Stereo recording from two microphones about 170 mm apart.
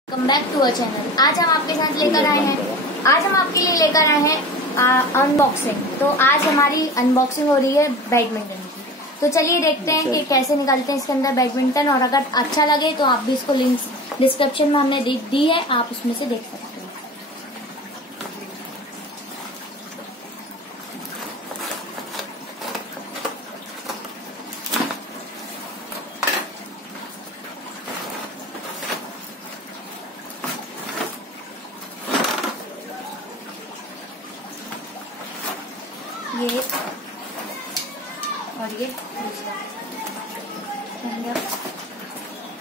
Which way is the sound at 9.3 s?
20° left (ahead or behind).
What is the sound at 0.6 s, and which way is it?
A woman's voice, 25° left (ahead or behind).